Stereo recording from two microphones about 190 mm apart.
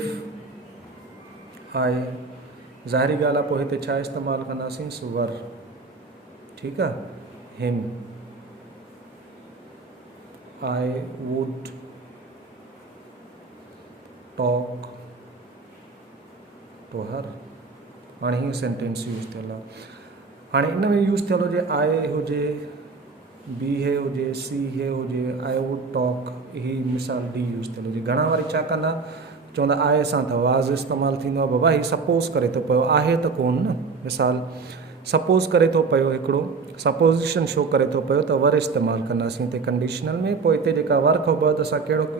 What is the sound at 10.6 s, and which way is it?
A man's voice, 60° right (ahead or behind).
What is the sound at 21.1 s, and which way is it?
A man's voice, 60° right (ahead or behind).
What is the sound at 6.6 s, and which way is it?
A man's voice, 60° right (ahead or behind).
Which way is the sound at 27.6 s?
60° right (ahead or behind).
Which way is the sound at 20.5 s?
65° right (ahead or behind).